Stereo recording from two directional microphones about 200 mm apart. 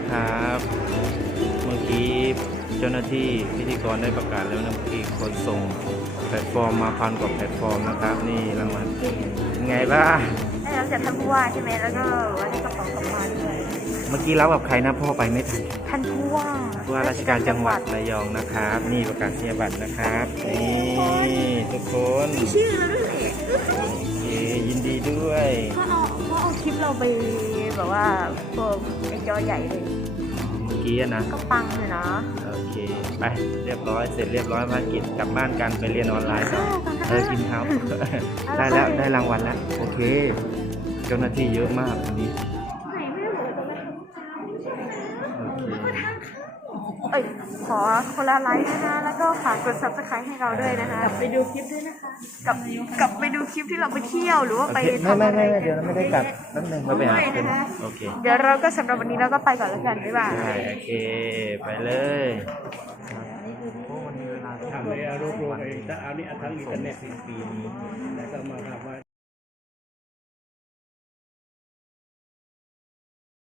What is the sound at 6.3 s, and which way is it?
Speech, 5° right (ahead or behind).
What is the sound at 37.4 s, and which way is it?
A woman's voice, centre (ahead or behind).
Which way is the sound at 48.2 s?
15° right (ahead or behind).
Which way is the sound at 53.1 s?
5° right (ahead or behind).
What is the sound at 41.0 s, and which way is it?
Speech, centre (ahead or behind).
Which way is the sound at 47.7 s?
5° right (ahead or behind).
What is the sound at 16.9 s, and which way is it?
Speech, centre (ahead or behind).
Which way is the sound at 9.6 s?
5° right (ahead or behind).